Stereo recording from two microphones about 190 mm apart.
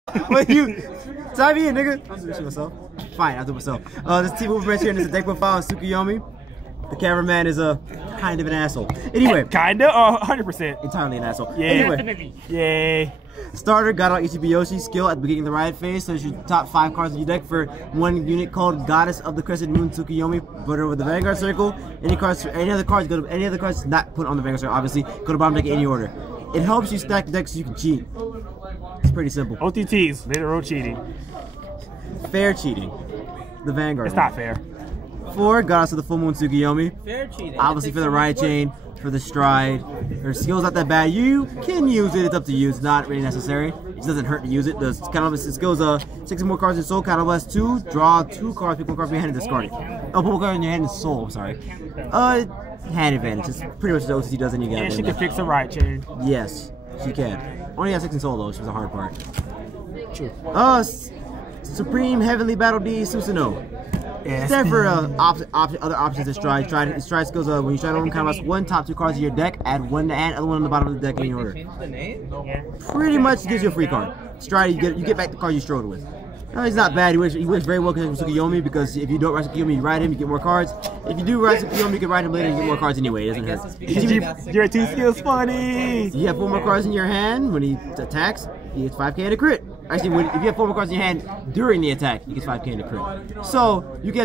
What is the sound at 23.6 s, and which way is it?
Speech, 5° right (ahead or behind).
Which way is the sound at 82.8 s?
5° right (ahead or behind).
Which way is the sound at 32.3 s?
5° left (ahead or behind).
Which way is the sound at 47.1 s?
Centre (ahead or behind).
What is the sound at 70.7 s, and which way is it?
Speech, 5° right (ahead or behind).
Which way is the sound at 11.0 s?
15° right (ahead or behind).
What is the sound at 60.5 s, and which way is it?
Speech, centre (ahead or behind).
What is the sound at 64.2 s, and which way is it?
Speech, centre (ahead or behind).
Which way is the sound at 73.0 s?
5° right (ahead or behind).